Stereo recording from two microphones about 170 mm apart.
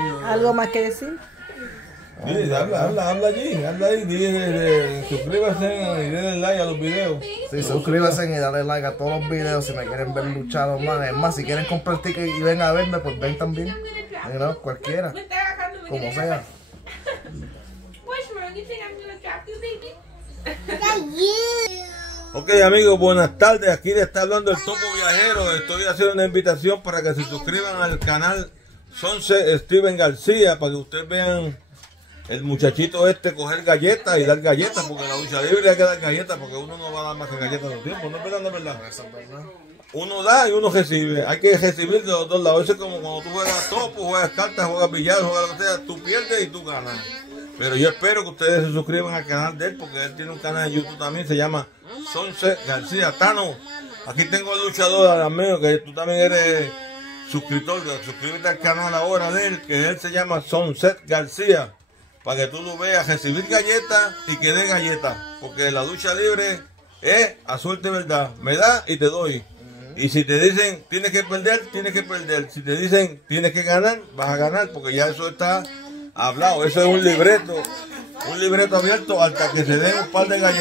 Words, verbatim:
¿Algo más que decir? Sí, habla, habla, habla allí, habla ahí, de, de, de, suscríbanse y denle like a los videos. Sí, suscríbanse y dale like a todos los videos si me quieren ver luchar más. Es más, si quieren comprar ticket y ven a verme, pues ven también. ¿No? Cualquiera, como sea. Ok amigos, buenas tardes, aquí le está hablando el Topo Viajero. Estoy haciendo una invitación para que se suscriban al canal Sonce Steven García, para que ustedes vean el muchachito este coger galletas y dar galletas, porque en la lucha libre hay que dar galletas, porque uno no va a dar más que galletas todo el tiempo, ¿no es verdad? ¿No es verdad? Uno da y uno recibe, hay que recibir de los dos lados. Eso es como cuando tú juegas topo, juegas cartas, juegas billar, juegas lo que sea, tú pierdes y tú ganas. Pero yo espero que ustedes se suscriban al canal de él, porque él tiene un canal en YouTube también, se llama Sonce García. Tano, aquí tengo al luchador amigo, que tú también eres suscriptor, suscríbete al canal ahora de él, que él se llama Sonce García, para que tú lo veas, recibir galletas y que dé galletas, porque la lucha libre es a suerte verdad, me da y te doy. Y si te dicen tienes que perder, tienes que perder. Si te dicen tienes que ganar, vas a ganar, porque ya eso está hablado. Eso es un libreto, un libreto abierto hasta que se den un par de galletas.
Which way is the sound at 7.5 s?
15° left (ahead or behind).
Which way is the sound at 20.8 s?
25° right (ahead or behind).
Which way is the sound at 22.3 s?
15° left (ahead or behind).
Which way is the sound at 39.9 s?
20° left (ahead or behind).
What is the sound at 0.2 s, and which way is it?
A woman's voice, 20° right (ahead or behind).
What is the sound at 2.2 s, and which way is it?
Speech, 20° right (ahead or behind).